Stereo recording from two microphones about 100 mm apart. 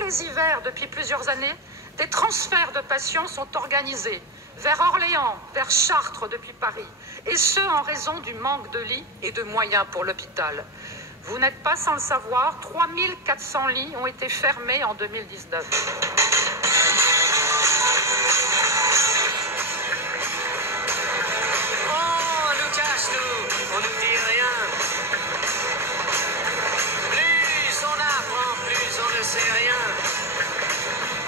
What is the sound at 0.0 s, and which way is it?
Speech, 30° right (ahead or behind).